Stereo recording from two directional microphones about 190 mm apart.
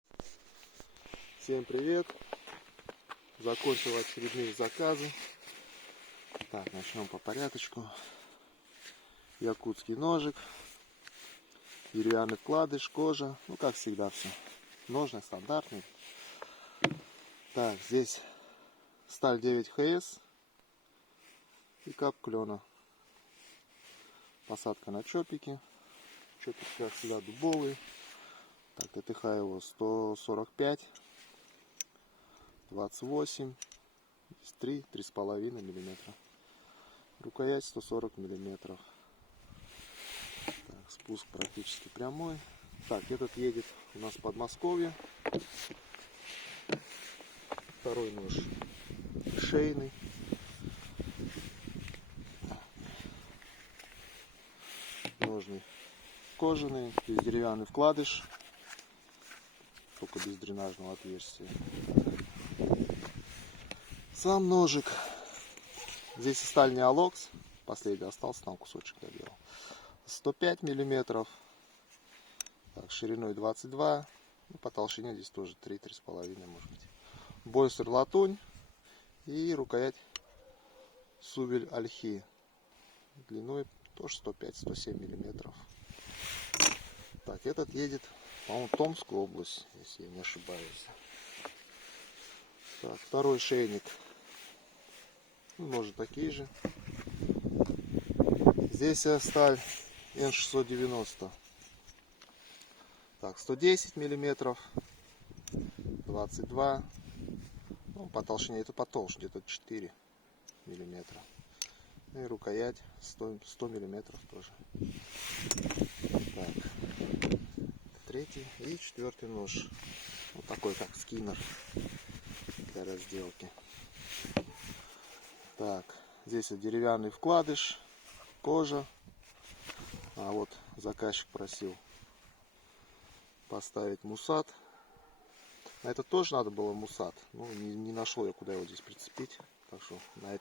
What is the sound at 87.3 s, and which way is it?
Speech, 35° left (ahead or behind).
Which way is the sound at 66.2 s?
30° left (ahead or behind).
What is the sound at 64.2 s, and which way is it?
Speech, 35° left (ahead or behind).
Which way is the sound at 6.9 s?
30° left (ahead or behind).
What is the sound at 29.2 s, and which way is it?
Speech, 40° left (ahead or behind).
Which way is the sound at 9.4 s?
30° left (ahead or behind).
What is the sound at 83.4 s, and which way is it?
Speech, 25° left (ahead or behind).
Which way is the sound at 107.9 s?
25° left (ahead or behind).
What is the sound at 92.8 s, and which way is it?
Speech, 40° left (ahead or behind).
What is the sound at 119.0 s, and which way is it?
Speech, 40° left (ahead or behind).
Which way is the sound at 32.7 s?
35° left (ahead or behind).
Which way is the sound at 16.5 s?
30° left (ahead or behind).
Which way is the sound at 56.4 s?
30° left (ahead or behind).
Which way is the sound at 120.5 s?
45° left (ahead or behind).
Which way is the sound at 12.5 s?
30° left (ahead or behind).